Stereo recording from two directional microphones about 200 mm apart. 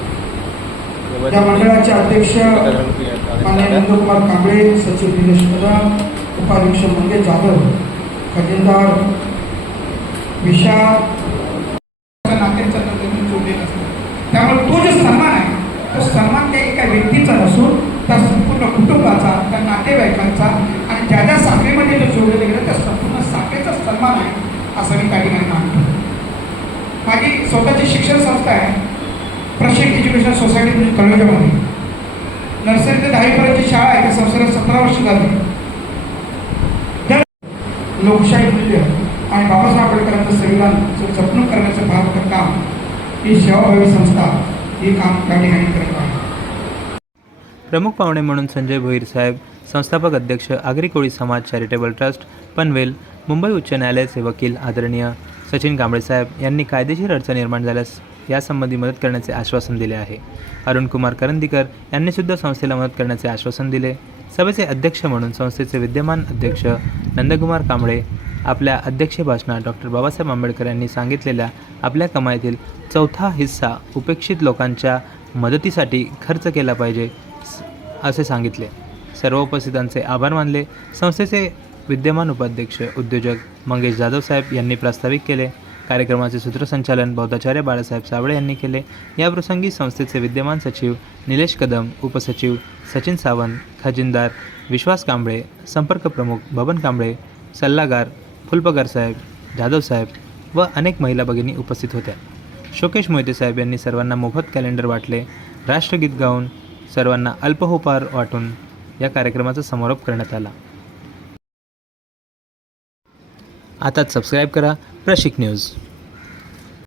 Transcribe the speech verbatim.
या मंडळाचे अध्यक्ष माननीय नंदकुमार कांबळे, सचिव दिनेश कदम, उपाध्यक्ष मंगेश जाधव, खजिनदार विशाल नात्यांच्या नात्याने जोडलेला असतो. त्यामुळे तो जो सन्मान आहे तो सन्मान त्या एका व्यक्तीचा नसून त्या संपूर्ण कुटुंबाचा, त्या नातेवाईकांचा आणि ज्या ज्या साखरेमध्ये जो जोडले गेलं त्या संपूर्ण साखरेचा सन्मान आहे असं मी त्या ठिकाणी मानतो. माझी स्वतःची शिक्षण संस्था आहे प्रशिक एज्युकेशन सोसायटी म्हणजे कळवजामध्ये. नर्सरी ते दहावीपर्यंतची शाळा आहे, त्या संस्थेला सतरा वर्ष झाली. लोकशाही मूल्य आणि बाबासाहेब आंबेडकरांचं संविधान जपणूक करण्याचं भाग काम ही सेवाभावी संस्था हे काम त्या ठिकाणी करत आहे. प्रमुख पाहुणे म्हणून संजय भोईर साहेब, संस्थापक अध्यक्ष आगरी कोळी समाज चॅरिटेबल ट्रस्ट पनवेल, मुंबई उच्च न्यायालयाचे वकील आदरणीय सचिन कांबळे साहेब यांनी कायदेशीर अडचण निर्माण झाल्यास यासंबंधी मदत करण्याचे आश्वासन दिले आहे. अरुण कुमार करंदीकर यांनी सुद्धा संस्थेला मदत करण्याचे आश्वासन दिले. सभेचे अध्यक्ष म्हणून संस्थेचे विद्यमान अध्यक्ष नंदकुमार कांबळे आपल्या अध्यक्ष भाषणात डॉक्टर बाबासाहेब आंबेडकर यांनी सांगितलेल्या आपल्या कमाईतील चौथा हिस्सा उपेक्षित लोकांच्या मदतीसाठी खर्च केला पाहिजे असे सांगितले. सर्व उपस्थितांचे आभार मानले. संस्थेचे विद्यमान उपाध्यक्ष उद्योजक मंगेश जाधव साहेब यांनी प्रास्ताविक केले. कार्यक्रमाचे सूत्रसंचालन बौद्धाचार्य बाळासाहेब साबळे यांनी केले. याप्रसंगी संस्थेचे विद्यमान सचिव निलेश कदम, उपसचिव सचिन सावंत, खजिनदार विश्वास कांबळे, संपर्क प्रमुख बबन कांबळे, सल्लागार फुलपगार साहेब, जाधव साहेब व अनेक महिला भगिनी उपस्थित होत्या. शोकेश मोहिते साहेब यांनी सर्वांना मोफत कॅलेंडर वाटले. राष्ट्रगीत गाऊन सर्वांना अल्पोपहार वाटून या कार्यक्रमाचा समारोप करण्यात आला. आताच सबस्क्राईब करा प्रशिक न्यूज.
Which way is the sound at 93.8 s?
20° right (ahead or behind).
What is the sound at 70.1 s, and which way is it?
Speech, 10° right (ahead or behind).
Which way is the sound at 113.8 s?
20° right (ahead or behind).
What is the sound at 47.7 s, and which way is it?
A man's voice, 10° right (ahead or behind).